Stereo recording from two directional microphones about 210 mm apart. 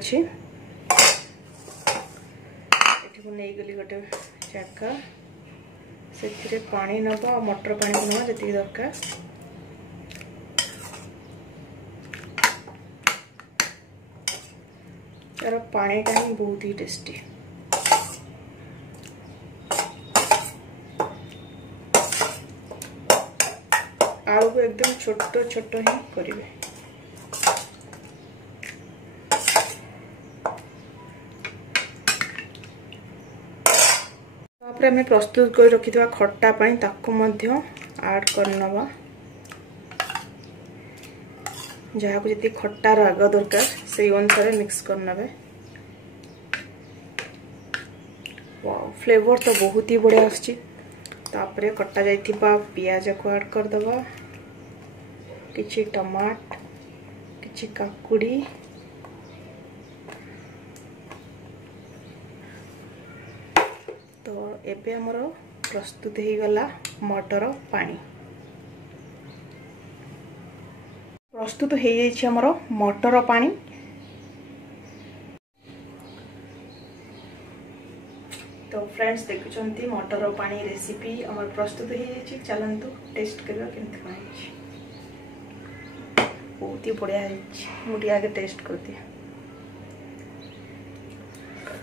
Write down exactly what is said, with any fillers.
ଅଛି ଏଠିକୁ ନେଇଗଲି ଗୋଟେ ଜାଗା ସେଥିରେ ପାଣି ନେବ ଆଉ ମଟର ପାଣି ନେବ ଯେତିକି ଦରକାର तार पानीटा ही बहुत ही टेस्टी आलू को एकदम छोट छोट ही करेंगे आम प्रस्तुत कर रखी खट्टा पानी ताकू मध्य ऐड करनवा जहाँ को जी खट्टार आग दरकार से अनुसार मिक्स करना फ्लेवर तो बहुत ही बढ़िया आसची तापरे कटा जाइथिबा पियाज को ऐड कर दबा किछि टमाट किछि काकुड़ी तो एबे हमर प्रस्तुत हो गला मटर पानी प्रस्तुत हो जाइछि हमर मटर पानी तो फ्रेंड्स देखुचंती मटर पानी रेसिपी हमर प्रस्तुत हो जाइछि चलंतु टेस्ट करबा केमति पाइछि बहुत ही बढ़िया है मुझे आगे टेस्ट कर दिया।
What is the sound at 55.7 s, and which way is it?
Speech, 50° right (ahead or behind).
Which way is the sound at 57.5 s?
50° right (ahead or behind).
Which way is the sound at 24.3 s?
50° right (ahead or behind).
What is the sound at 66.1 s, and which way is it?
Speech, 50° right (ahead or behind).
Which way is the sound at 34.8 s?
50° right (ahead or behind).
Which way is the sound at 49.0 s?
50° right (ahead or behind).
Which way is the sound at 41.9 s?
50° right (ahead or behind).